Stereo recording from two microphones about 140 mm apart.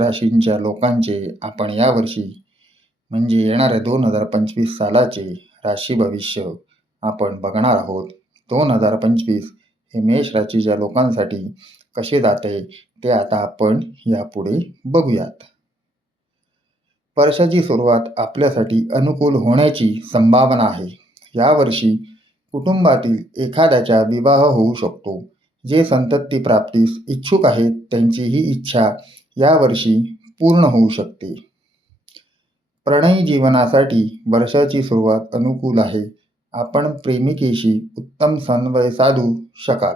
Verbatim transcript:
राशींच्या लोकांचे आपण यावर्षी म्हणजे येणाऱ्या दोन हजार पंचवीस सालाचे राशी भविष्य आपण बघणार आहोत. दोन हजार पंचवीस हे मेष राशीच्या लोकांसाठी कसे जाते ते आता आपण यापुढे बघूयात. वर्षाची सुरुवात आपल्यासाठी अनुकूल होण्याची संभावना आहे. यावर्षी कुटुंबातील एखाद्याचा विवाह होऊ शकतो. जे संतती प्राप्तीस इच्छुक आहेत त्यांची ही इच्छा यावर्षी पूर्ण होऊ शकते. प्रणयी जीवनासाठी वर्षाची सुरुवात अनुकूल आहे. आपण प्रेमिकेशी उत्तम समन्वय साधू शकाल.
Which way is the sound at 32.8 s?
40° right (ahead or behind).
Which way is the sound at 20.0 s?
40° right (ahead or behind).